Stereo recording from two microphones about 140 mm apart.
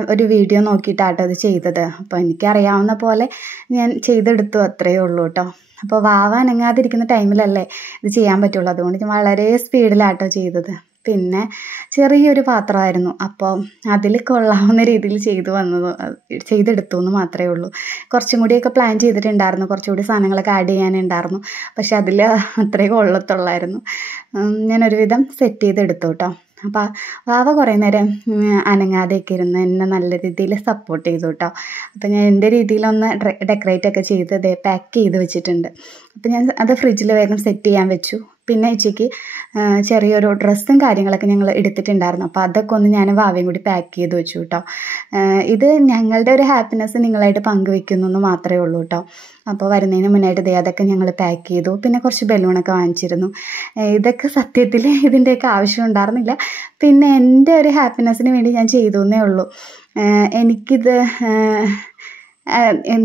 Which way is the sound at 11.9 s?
15° right (ahead or behind).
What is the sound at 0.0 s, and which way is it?
Speech, 15° right (ahead or behind).